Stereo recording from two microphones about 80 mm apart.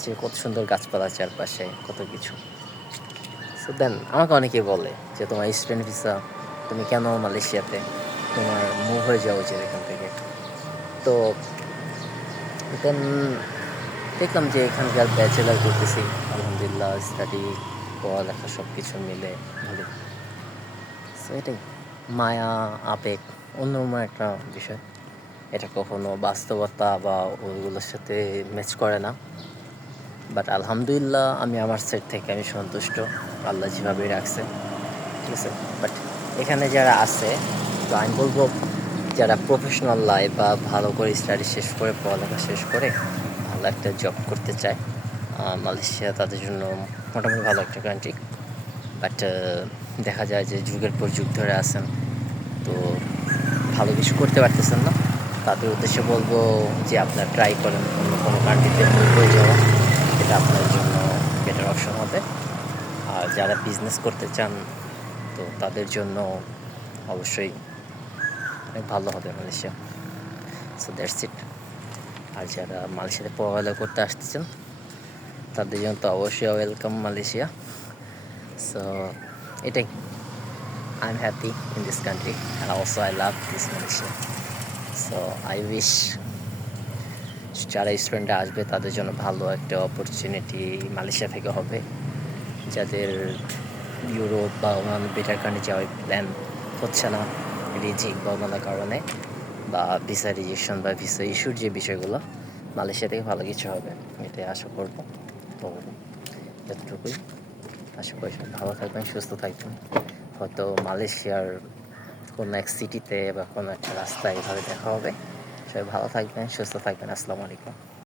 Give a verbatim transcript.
কত সুন্দর গাছপালা চারপাশে, কত কিছু। সো দেন আমাকে অনেকে বলে যে তোমার স্টুডেন্ট ভিসা, তুমি কেন মালয়েশিয়াতে, তোমার মুভ হয়ে যাওয়া উচিত এখান থেকে। তো দেন দেখলাম যে এখানকার ব্যাচেলার করতেছি, আলহামদুলিল্লাহ, স্টাডি পড়ালেখা সব কিছু মিলে ভালো। সো এটাই মায়া, আবেগ, অন্যরকম একটা বিষয়। এটা কখনো বাস্তবতা বা ওগুলোর সাথে ম্যাচ করে না। বাট আলহামদুলিল্লাহ আমি আমার সাইড থেকে আমি সন্তুষ্ট, আল্লাহ যেভাবে রাখছে, ঠিক আছে। বাট এখানে যারা আছে, তো আমি বলবো যারা প্রফেশনাল লাইফ বা ভালো করে স্টাডি শেষ করে, পড়ালেখা শেষ করে ভালো একটা জব করতে চায়, মালয়েশিয়া তাদের জন্য মোটামুটি ভালো একটা কান্ট্রি। বাট দেখা যায় যে যুগের পর যুগ ধরে আছেন, তো ভালো কিছু করতে পারতেছেন না। তাদের উদ্দেশ্যে বলবো যে আপনার ট্রাই করেন অন্য কোনো কান্ট্রিতে মুভ হয়ে যাওয়া, এটা আপনার জন্য বেটার অপশন হবে। আর যারা বিজনেস করতে চান, তো তাদের জন্য অবশ্যই অনেক ভালো হবে মালয়েশিয়া। So that's it. আর যারা মালয়েশিয়াতে পড়ালেখা করতে আসতেছেন, তাদের জন্য তো অবশ্যই ওয়েলকাম মালয়েশিয়া। সো এটাই, I am happy in this country and also I love this Malaysia. So I wish যারা স্টুডেন্টরা আসবে তাদের জন্য ভালো একটা অপরচুনিটি মালয়েশিয়া থেকে হবে। যাদের ইউরোপ বা অন্যান্য বেটার কান্ট্রি যাওয়ার প্ল্যান হচ্ছে না রিজিক বা অন্যান্য কারণে, বা ভিসা রিজেকশন বা ভিসা ইস্যুর যে বিষয়গুলো, মালয়েশিয়া থেকে ভালো কিছু হবে এটাই আশা করব। তো যতটুকুই আশা করি ভালো থাকবেন, সুস্থ থাকবেন। হয়তো মালয়েশিয়ার কোনো এক সিটিতে বা কোনো একটা রাস্তায় এভাবে দেখা হবে। সবাই ভালো থাকবেন, সুস্থ থাকবেন। আসসালামু আলাইকুম।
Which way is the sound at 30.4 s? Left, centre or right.
Left.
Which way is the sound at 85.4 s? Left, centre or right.
Left.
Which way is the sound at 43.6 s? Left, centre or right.
Left.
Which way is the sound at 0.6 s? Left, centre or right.
Left.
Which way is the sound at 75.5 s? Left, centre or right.
Left.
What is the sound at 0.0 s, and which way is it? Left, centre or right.
Speech, left.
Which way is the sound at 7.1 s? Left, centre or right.
Left.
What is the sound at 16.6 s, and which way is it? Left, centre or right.
Speech, centre.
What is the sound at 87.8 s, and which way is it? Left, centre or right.
Speech, left.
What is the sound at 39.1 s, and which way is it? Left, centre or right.
Speech, left.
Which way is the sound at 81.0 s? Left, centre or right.
Left.